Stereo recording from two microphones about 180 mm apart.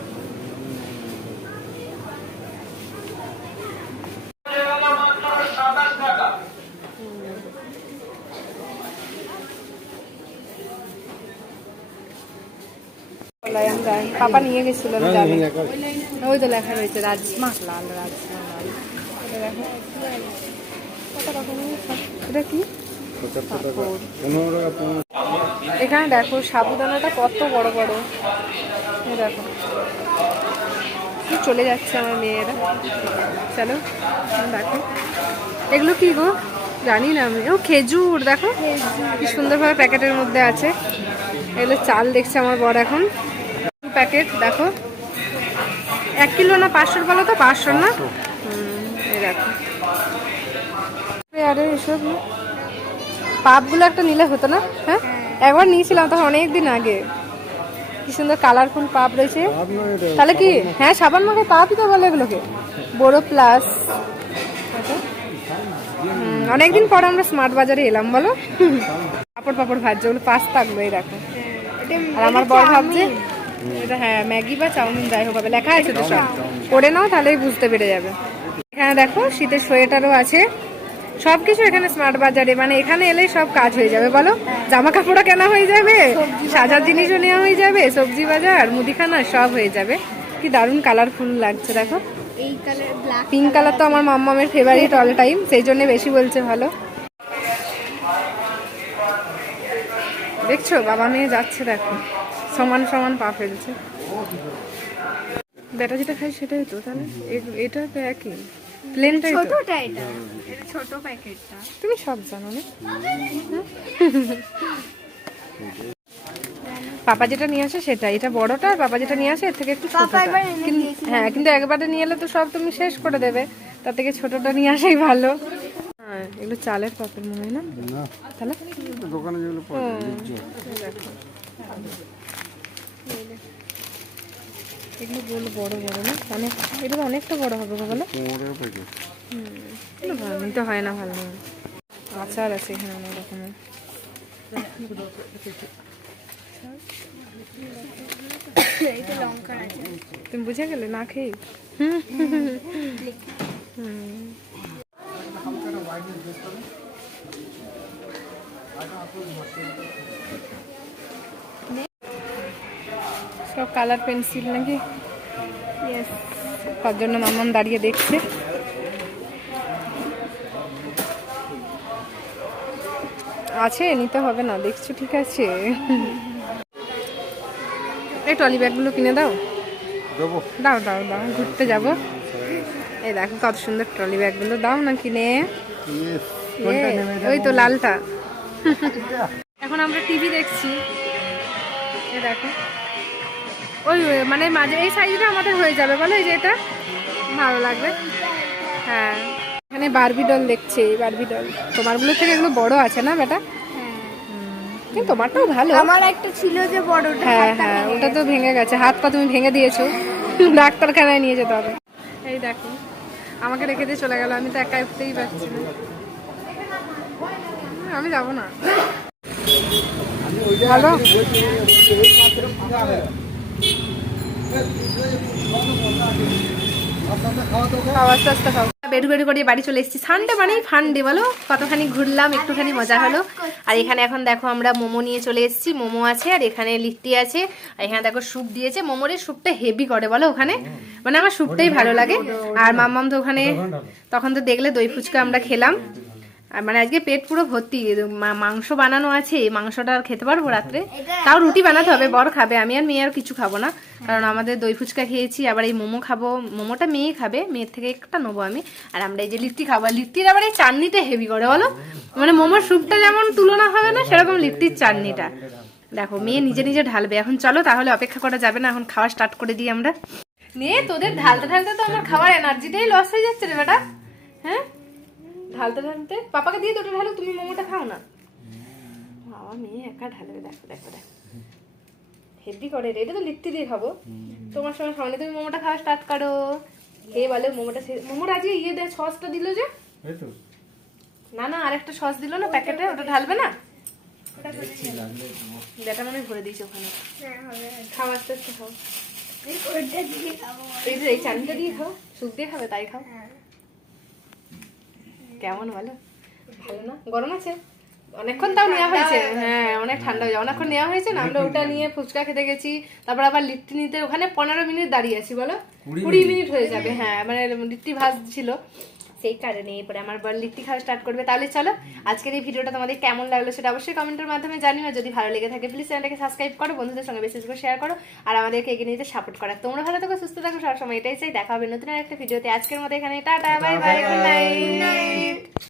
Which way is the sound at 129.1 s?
20° left (ahead or behind).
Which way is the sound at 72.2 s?
5° right (ahead or behind).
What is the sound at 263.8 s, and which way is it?
Speech, 5° left (ahead or behind).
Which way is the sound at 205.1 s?
Centre (ahead or behind).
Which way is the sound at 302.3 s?
5° left (ahead or behind).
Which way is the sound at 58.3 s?
Centre (ahead or behind).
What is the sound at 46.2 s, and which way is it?
Speech, 5° right (ahead or behind).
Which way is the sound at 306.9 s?
5° left (ahead or behind).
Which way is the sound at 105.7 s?
Centre (ahead or behind).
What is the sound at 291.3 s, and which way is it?
A woman's voice, centre (ahead or behind).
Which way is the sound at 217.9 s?
Centre (ahead or behind).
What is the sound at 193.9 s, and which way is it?
A woman's voice, 5° right (ahead or behind).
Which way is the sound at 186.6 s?
Centre (ahead or behind).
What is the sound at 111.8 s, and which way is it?
Speech, centre (ahead or behind).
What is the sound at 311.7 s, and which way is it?
A woman's voice, 5° left (ahead or behind).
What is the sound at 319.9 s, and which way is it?
A woman's voice, 10° left (ahead or behind).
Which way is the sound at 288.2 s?
Centre (ahead or behind).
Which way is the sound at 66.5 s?
5° left (ahead or behind).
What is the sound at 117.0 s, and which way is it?
Speech, 5° left (ahead or behind).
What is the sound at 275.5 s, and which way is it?
Speech, 5° left (ahead or behind).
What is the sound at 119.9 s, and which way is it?
Speech, 15° right (ahead or behind).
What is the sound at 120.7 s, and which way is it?
A woman's voice, centre (ahead or behind).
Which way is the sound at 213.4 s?
Centre (ahead or behind).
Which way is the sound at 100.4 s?
5° right (ahead or behind).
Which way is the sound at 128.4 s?
Centre (ahead or behind).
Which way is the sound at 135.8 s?
15° right (ahead or behind).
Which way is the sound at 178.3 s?
Centre (ahead or behind).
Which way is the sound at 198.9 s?
5° right (ahead or behind).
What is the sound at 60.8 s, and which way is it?
A woman's voice, 5° left (ahead or behind).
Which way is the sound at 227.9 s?
Centre (ahead or behind).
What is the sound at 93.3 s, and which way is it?
A woman's voice, centre (ahead or behind).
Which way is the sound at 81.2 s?
5° right (ahead or behind).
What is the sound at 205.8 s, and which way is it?
A woman's voice, 25° left (ahead or behind).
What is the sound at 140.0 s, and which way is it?
A woman's voice, centre (ahead or behind).